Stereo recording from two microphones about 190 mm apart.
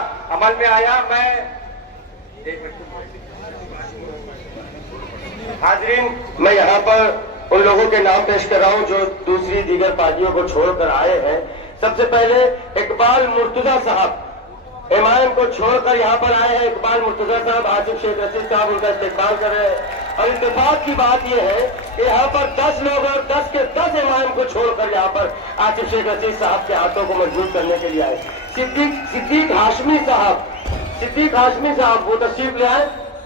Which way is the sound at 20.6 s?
30° left (ahead or behind).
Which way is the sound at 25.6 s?
30° left (ahead or behind).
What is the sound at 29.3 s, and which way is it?
A man's voice, 30° left (ahead or behind).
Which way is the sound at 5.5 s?
40° left (ahead or behind).